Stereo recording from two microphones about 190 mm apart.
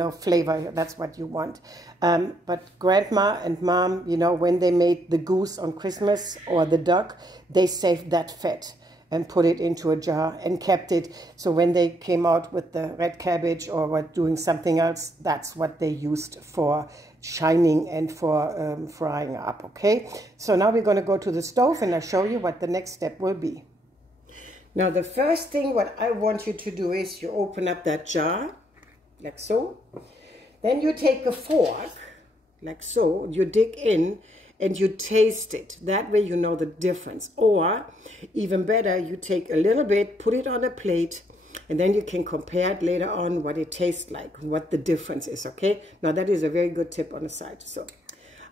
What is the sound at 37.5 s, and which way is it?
Speech, 30° right (ahead or behind).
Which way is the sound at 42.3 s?
80° right.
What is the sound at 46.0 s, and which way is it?
Speech, 70° right (ahead or behind).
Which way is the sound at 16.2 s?
15° right (ahead or behind).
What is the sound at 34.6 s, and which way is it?
Speech, 90° right.